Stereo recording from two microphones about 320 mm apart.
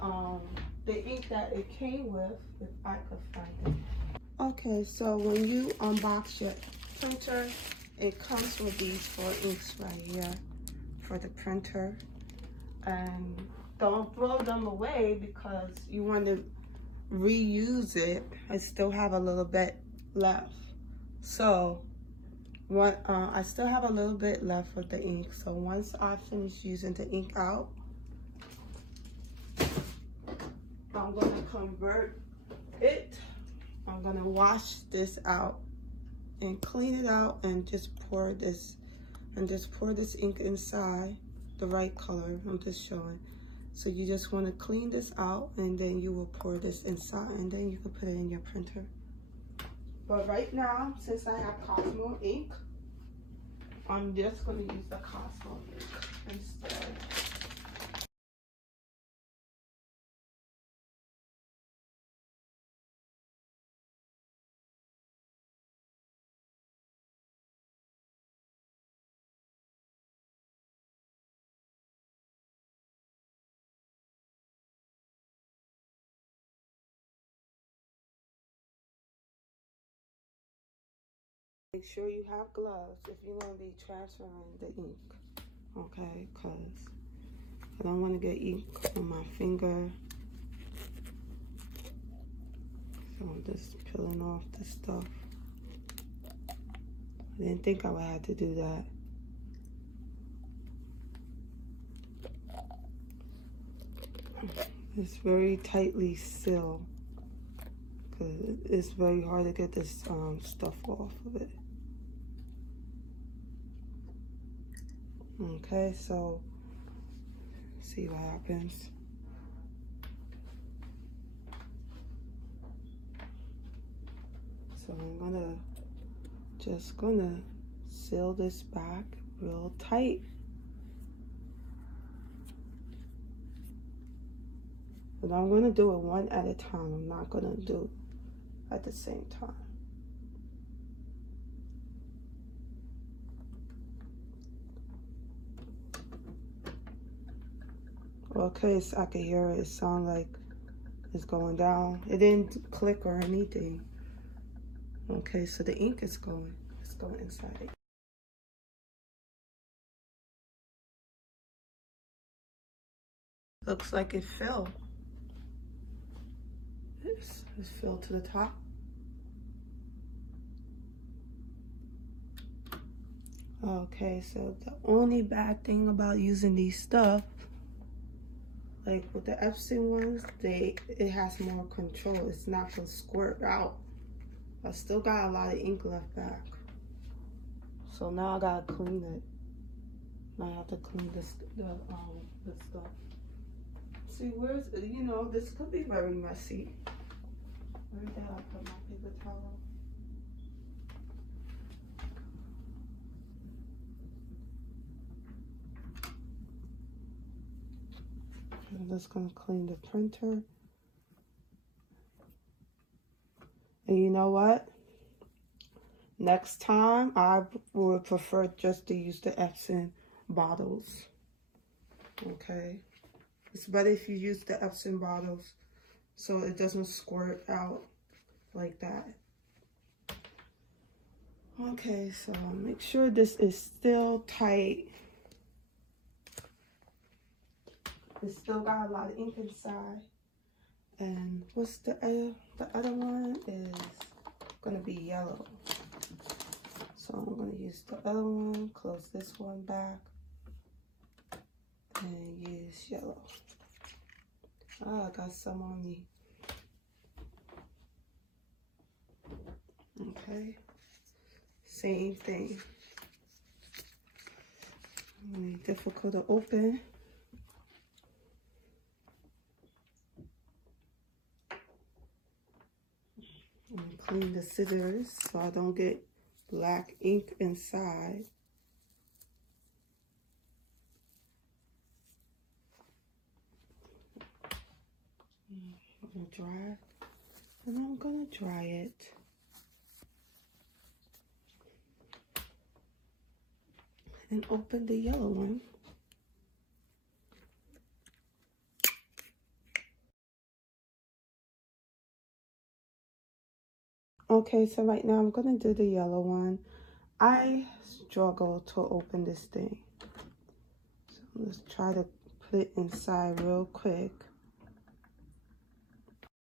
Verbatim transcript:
um, the ink that it came with, if I could find it. Okay, so when you unbox your printer, it comes with these four inks right here for the printer. And don't throw them away because you want to reuse it. I still have a little bit left. So what uh, I still have a little bit left with the ink. So once I finish using the ink out, I'm going to convert it. I'm going to wash this out and clean it out and just pour this and just pour this ink inside the right color. I'm just showing. So you just want to clean this out and then you will pour this inside and then you can put it in your printer. But right now, since I have Cosmo ink, I'm just going to use the Cosmo ink instead. Make sure you have gloves if you're going to be transferring the ink, okay? Because I don't want to get ink on my finger. So I'm just peeling off the stuff. I didn't think I would have to do that. It's very tightly sealed because it's very hard to get this um, stuff off of it. Okay, so see what happens. So I'm gonna just gonna seal this back real tight. But I'm gonna do it one at a time. I'm not gonna do it at the same time. Okay, so I can hear it. It sounds like it's going down. It didn't click or anything. Okay, so the ink is going. It's going inside. Looks like it fell. Oops, it fell to the top. Okay, so the only bad thing about using these stuff, like with the Epsom ones, they it has more control. It's not gonna squirt out. I still got a lot of ink left back. So now I gotta clean it. Now I have to clean this the um the stuff. See, where's, you know, this could be very messy. Where did I put my paper towel? I'm just gonna clean the printer. And you know what? Next time, I would prefer just to use the Epsom bottles. Okay? It's better if you use the Epsom bottles so it doesn't squirt out like that. Okay, so make sure this is still tight. It's still got a lot of ink inside. And what's the other, the other one is gonna be yellow. So I'm gonna use the other one, close this one back, and use yellow. Oh, I got some on me. Okay, same thing. Really difficult to open. And clean the scissors so I don't get black ink inside. I'm gonna dry, and I'm gonna dry it. And open the yellow one. Okay, so right now I'm gonna do the yellow one. I struggle to open this thing. So let's try to put it inside real quick.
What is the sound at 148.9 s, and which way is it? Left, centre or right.
Speech, centre.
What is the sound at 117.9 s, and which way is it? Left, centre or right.
Speech, right.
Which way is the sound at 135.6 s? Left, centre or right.
Centre.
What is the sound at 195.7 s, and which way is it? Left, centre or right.
Speech, right.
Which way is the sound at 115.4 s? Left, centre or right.
Centre.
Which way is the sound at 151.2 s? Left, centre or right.
Centre.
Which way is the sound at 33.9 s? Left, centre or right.
Right.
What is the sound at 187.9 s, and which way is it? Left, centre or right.
Speech, centre.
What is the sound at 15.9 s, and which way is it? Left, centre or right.
A woman's voice, centre.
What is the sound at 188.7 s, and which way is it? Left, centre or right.
A woman's voice, centre.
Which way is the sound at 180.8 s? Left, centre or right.
Right.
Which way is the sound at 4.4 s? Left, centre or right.
Centre.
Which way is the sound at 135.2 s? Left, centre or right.
Right.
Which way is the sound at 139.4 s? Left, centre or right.
Right.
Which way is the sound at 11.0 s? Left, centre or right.
Centre.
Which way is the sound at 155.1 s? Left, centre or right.
Right.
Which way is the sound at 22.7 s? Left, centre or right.
Centre.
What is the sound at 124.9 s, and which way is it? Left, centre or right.
Speech, right.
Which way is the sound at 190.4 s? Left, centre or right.
Centre.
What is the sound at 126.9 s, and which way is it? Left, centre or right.
Speech, centre.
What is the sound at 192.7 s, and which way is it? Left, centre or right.
Speech, right.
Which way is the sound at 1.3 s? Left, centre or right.
Right.